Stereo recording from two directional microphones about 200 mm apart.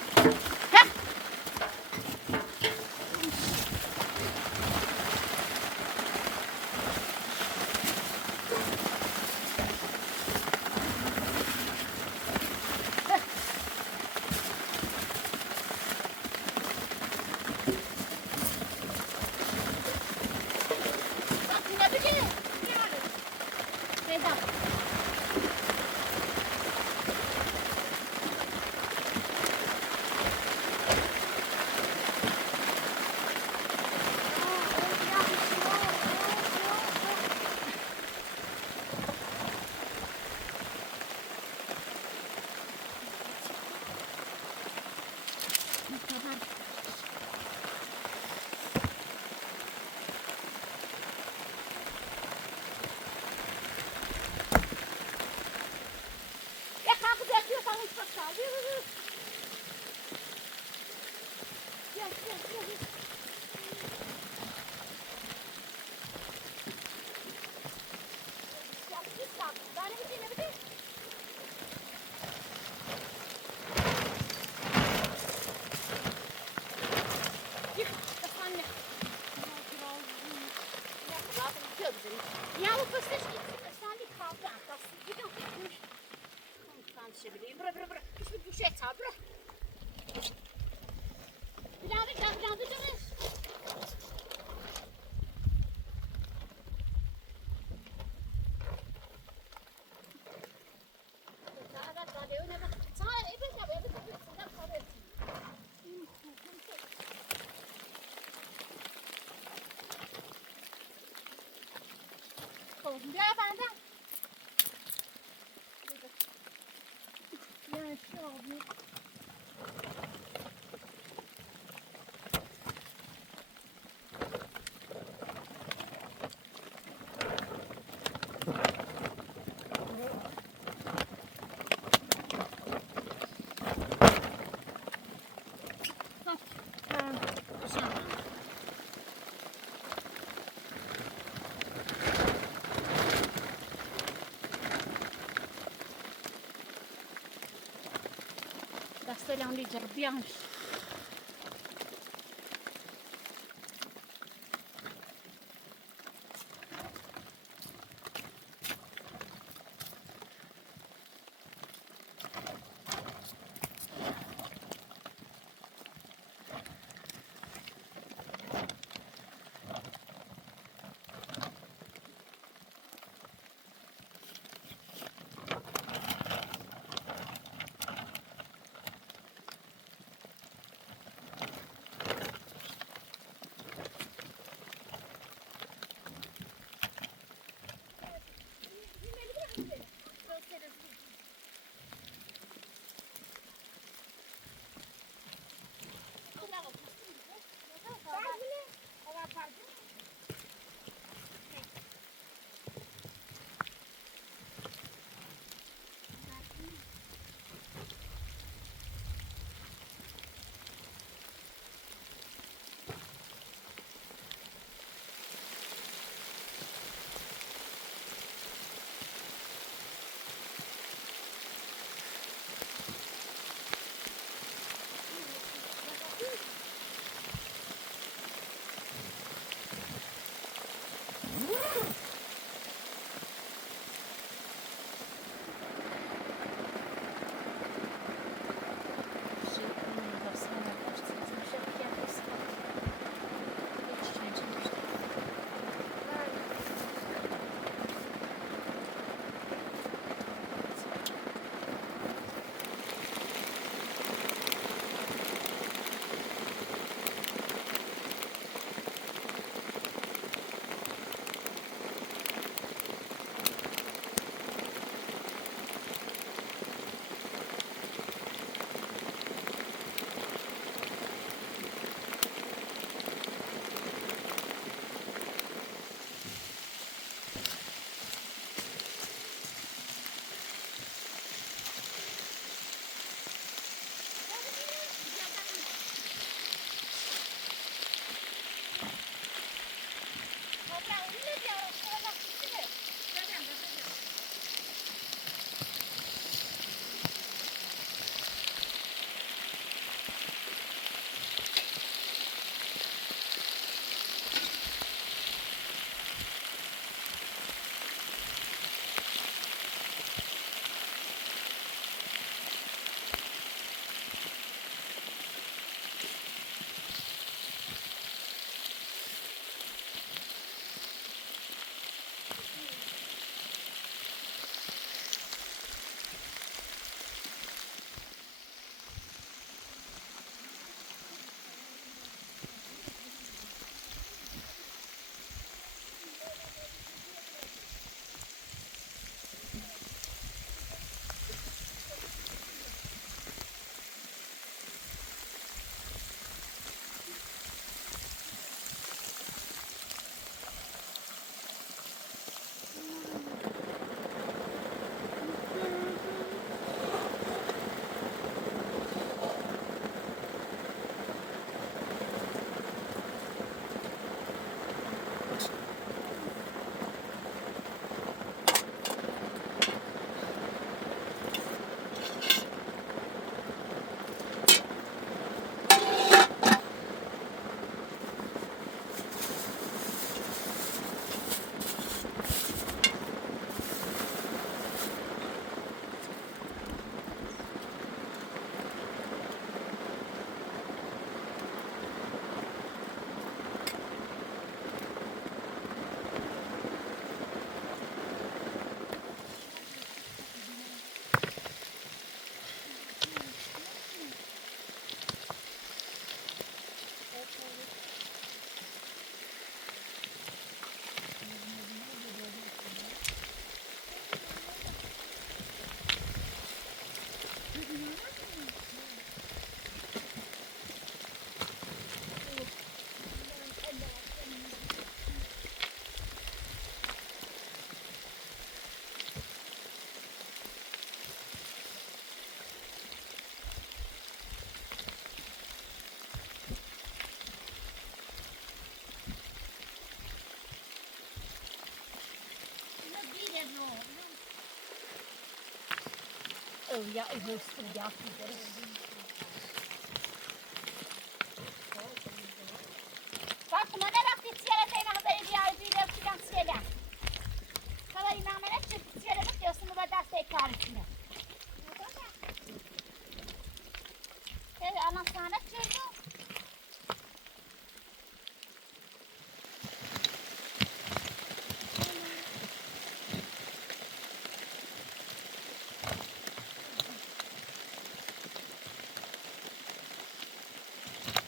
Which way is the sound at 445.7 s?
Centre (ahead or behind).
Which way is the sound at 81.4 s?
Centre (ahead or behind).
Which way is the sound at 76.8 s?
5° left (ahead or behind).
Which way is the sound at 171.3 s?
20° right (ahead or behind).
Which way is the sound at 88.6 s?
15° right (ahead or behind).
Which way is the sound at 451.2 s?
5° right (ahead or behind).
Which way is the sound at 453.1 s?
5° right (ahead or behind).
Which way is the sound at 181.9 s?
10° left (ahead or behind).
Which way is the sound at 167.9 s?
40° right (ahead or behind).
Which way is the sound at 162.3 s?
15° right (ahead or behind).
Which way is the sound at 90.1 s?
25° right (ahead or behind).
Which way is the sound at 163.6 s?
35° left (ahead or behind).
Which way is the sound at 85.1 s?
5° left (ahead or behind).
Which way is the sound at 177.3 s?
30° left (ahead or behind).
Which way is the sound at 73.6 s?
Centre (ahead or behind).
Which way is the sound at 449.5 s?
10° right (ahead or behind).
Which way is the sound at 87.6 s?
5° right (ahead or behind).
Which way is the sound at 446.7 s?
Centre (ahead or behind).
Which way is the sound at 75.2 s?
10° right (ahead or behind).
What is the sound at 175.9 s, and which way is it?
Engine, 35° left (ahead or behind).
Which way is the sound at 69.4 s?
Centre (ahead or behind).